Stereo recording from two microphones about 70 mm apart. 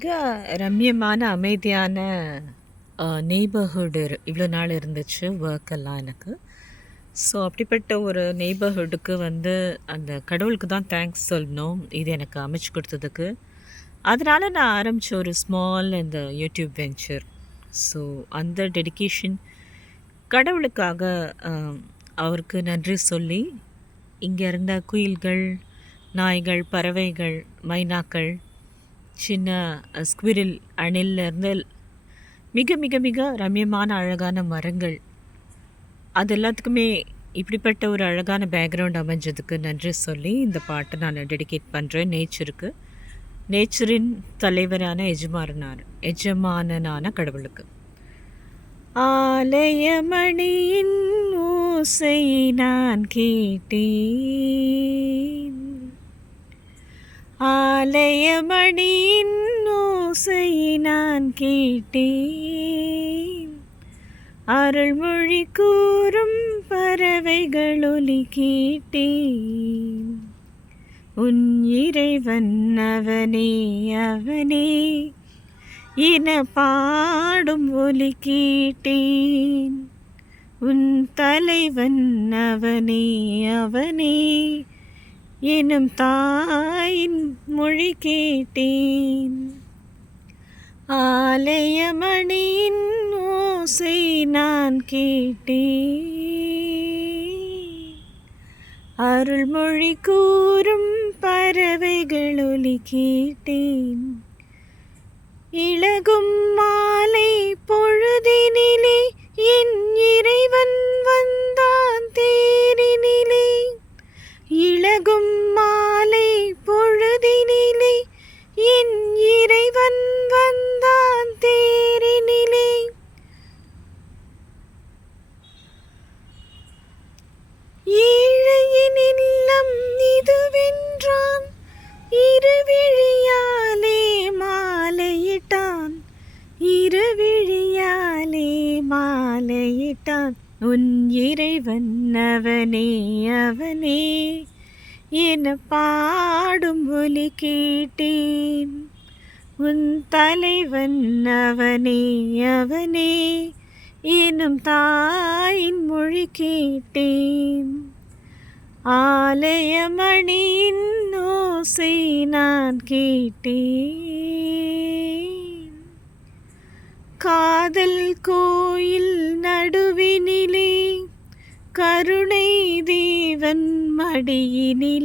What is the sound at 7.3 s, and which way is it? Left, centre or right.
Speech, left.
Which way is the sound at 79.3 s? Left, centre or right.
Centre.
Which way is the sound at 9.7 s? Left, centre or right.
Right.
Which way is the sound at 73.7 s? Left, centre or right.
Centre.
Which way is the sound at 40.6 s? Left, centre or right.
Centre.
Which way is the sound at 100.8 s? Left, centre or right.
Right.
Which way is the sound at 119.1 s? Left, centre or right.
Centre.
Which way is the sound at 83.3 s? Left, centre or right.
Centre.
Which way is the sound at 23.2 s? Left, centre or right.
Right.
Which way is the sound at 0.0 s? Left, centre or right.
Centre.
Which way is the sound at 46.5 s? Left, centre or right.
Centre.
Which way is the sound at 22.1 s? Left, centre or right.
Centre.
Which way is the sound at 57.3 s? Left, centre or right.
Centre.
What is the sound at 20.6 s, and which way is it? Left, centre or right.
Speech, centre.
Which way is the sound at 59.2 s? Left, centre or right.
Centre.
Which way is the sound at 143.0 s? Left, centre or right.
Right.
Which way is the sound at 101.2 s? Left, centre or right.
Centre.